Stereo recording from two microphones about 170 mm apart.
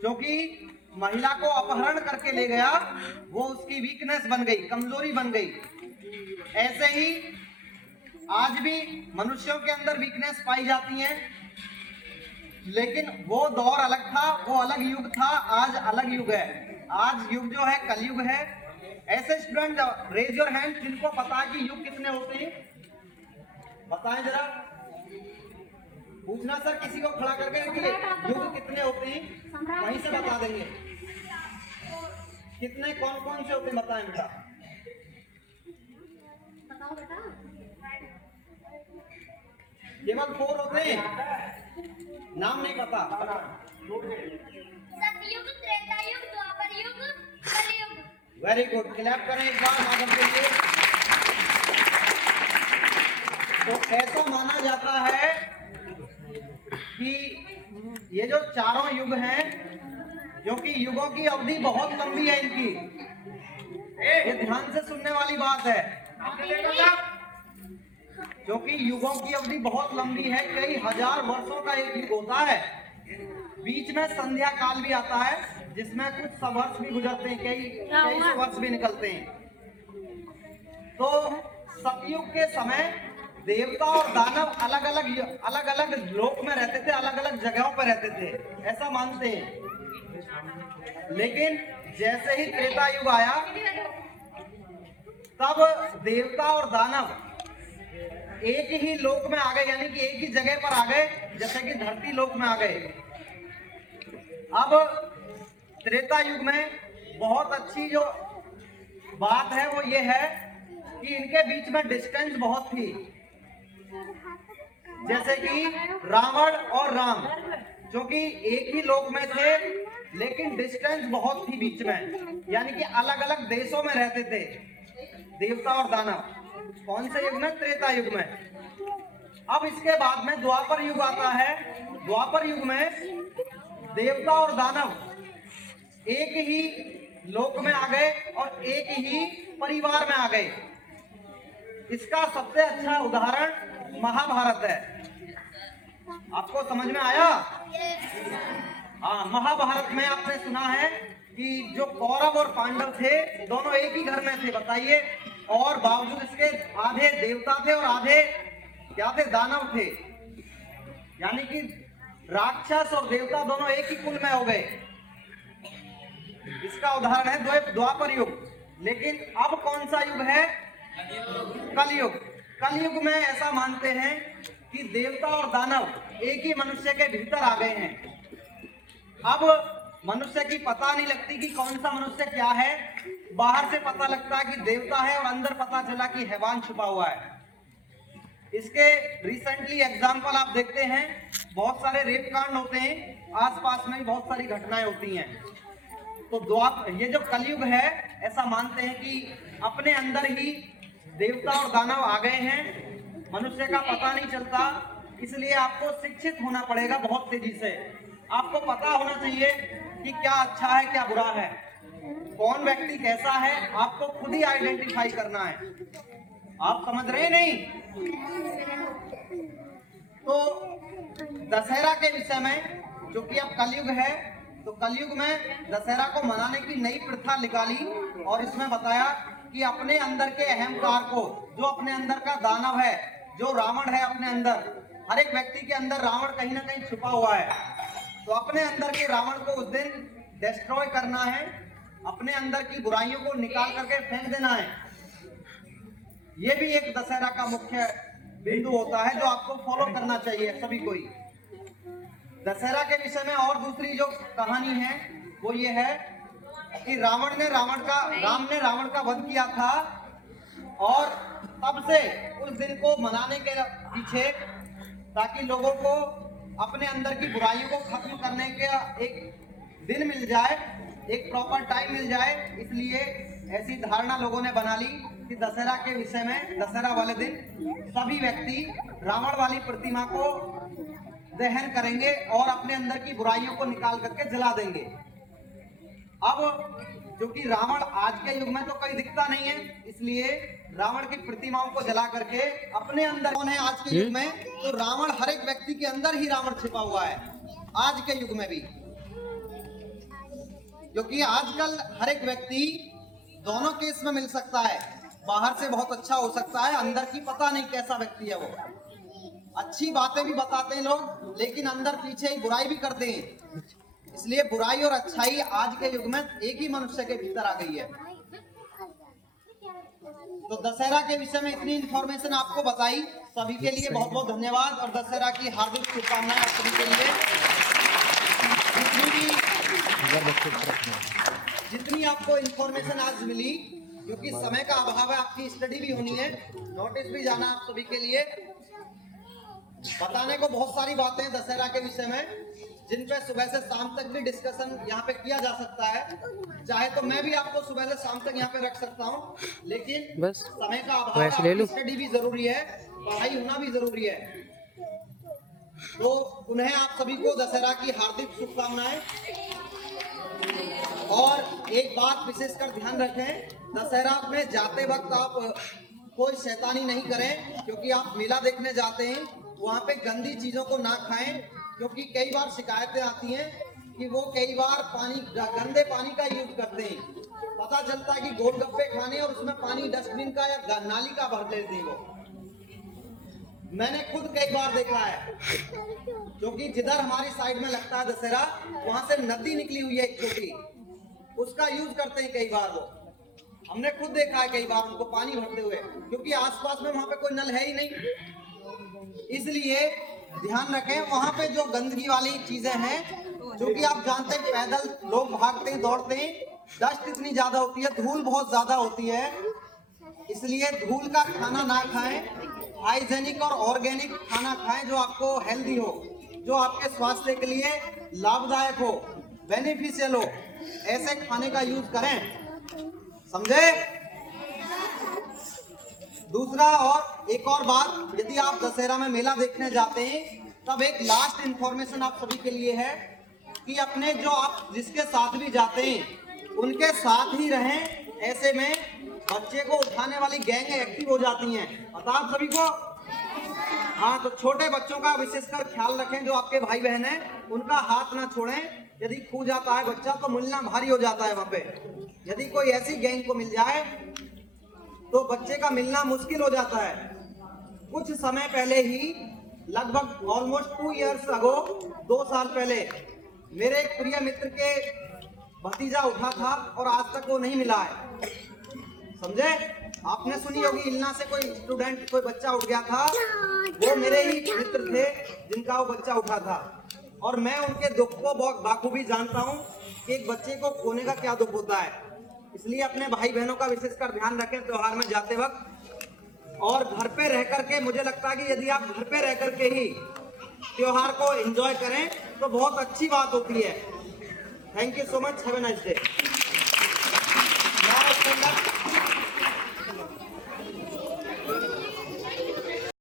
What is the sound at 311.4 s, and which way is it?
Speech, 5° right (ahead or behind).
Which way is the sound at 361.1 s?
70° left (ahead or behind).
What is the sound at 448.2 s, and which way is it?
A woman's voice, 15° right (ahead or behind).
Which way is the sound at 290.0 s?
15° right (ahead or behind).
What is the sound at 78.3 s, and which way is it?
A woman's voice, 15° right (ahead or behind).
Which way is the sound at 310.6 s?
5° right (ahead or behind).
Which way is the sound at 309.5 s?
5° right (ahead or behind).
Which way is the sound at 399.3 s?
40° left (ahead or behind).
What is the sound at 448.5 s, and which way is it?
A man's voice, 10° left (ahead or behind).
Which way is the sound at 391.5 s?
70° left (ahead or behind).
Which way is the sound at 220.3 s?
25° right (ahead or behind).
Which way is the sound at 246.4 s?
20° right (ahead or behind).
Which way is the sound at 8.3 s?
20° right (ahead or behind).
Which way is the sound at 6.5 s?
20° right (ahead or behind).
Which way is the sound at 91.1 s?
15° right (ahead or behind).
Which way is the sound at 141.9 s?
10° right (ahead or behind).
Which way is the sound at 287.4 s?
15° right (ahead or behind).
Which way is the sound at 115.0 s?
15° right (ahead or behind).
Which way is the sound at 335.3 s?
60° left (ahead or behind).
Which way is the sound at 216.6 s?
25° right (ahead or behind).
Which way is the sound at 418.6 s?
15° left (ahead or behind).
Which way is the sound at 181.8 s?
15° right (ahead or behind).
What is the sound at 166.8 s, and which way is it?
A man's voice, 20° right (ahead or behind).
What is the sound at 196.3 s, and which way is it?
A woman's voice, 20° right (ahead or behind).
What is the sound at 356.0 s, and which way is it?
Speech, 70° left (ahead or behind).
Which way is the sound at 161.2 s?
15° right (ahead or behind).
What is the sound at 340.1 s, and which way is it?
A man's voice, 55° left (ahead or behind).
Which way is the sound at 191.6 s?
20° right (ahead or behind).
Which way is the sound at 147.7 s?
75° right (ahead or behind).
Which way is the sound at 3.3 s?
20° right (ahead or behind).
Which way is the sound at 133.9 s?
15° right (ahead or behind).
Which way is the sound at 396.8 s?
75° left (ahead or behind).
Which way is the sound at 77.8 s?
85° right.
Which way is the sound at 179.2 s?
20° right (ahead or behind).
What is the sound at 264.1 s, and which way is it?
A woman's voice, 30° right (ahead or behind).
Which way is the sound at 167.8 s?
15° right (ahead or behind).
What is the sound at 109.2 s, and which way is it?
Speech, 10° right (ahead or behind).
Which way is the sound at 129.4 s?
10° right (ahead or behind).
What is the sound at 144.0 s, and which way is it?
A man's voice, 10° right (ahead or behind).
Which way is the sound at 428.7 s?
20° right (ahead or behind).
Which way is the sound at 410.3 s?
Centre (ahead or behind).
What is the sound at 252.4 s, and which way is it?
A man's voice, 20° right (ahead or behind).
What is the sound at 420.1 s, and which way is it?
A man's voice, 10° right (ahead or behind).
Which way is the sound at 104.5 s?
15° right (ahead or behind).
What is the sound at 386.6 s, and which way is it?
A man's voice, 80° left.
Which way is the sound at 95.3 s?
15° right (ahead or behind).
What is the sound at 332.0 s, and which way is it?
Speech, 70° left (ahead or behind).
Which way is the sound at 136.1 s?
10° right (ahead or behind).